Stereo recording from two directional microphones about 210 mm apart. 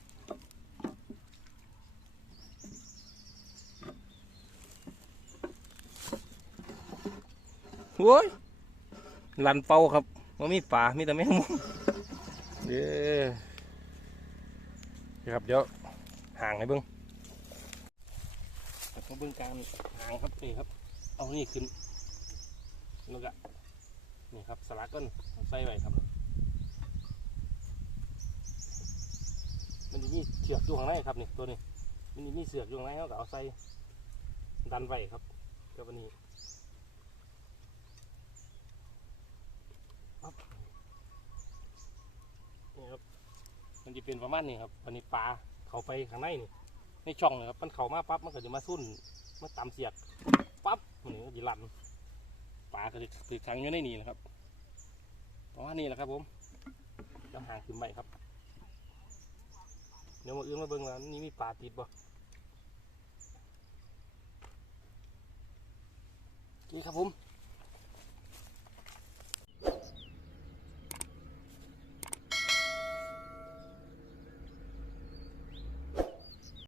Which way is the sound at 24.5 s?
25° left (ahead or behind).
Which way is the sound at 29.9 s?
15° left (ahead or behind).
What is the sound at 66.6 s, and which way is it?
Speech, 20° left (ahead or behind).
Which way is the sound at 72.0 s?
Centre (ahead or behind).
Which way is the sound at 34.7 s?
20° left (ahead or behind).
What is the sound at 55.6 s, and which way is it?
Speech, 30° left (ahead or behind).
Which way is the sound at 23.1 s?
25° left (ahead or behind).